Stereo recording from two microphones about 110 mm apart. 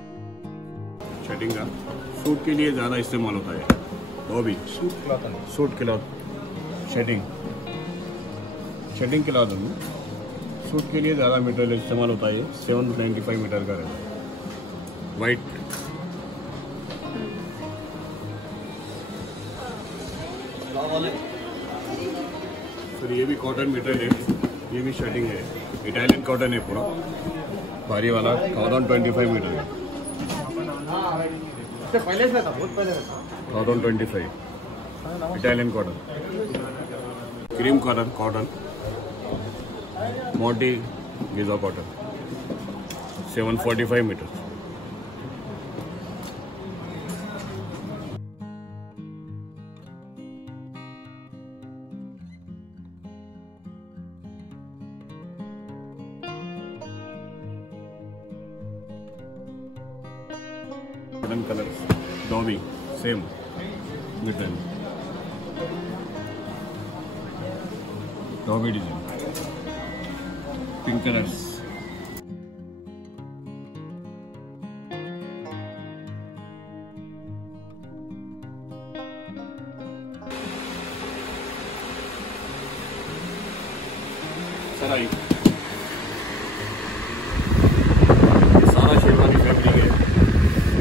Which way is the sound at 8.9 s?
35° right (ahead or behind).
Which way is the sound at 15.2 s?
5° left (ahead or behind).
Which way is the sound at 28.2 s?
40° right (ahead or behind).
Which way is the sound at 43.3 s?
Centre (ahead or behind).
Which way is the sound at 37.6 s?
30° left (ahead or behind).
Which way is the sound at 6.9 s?
40° right (ahead or behind).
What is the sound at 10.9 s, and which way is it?
Speech, 30° right (ahead or behind).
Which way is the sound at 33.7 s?
25° left (ahead or behind).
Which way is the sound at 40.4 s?
25° right (ahead or behind).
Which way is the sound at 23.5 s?
Centre (ahead or behind).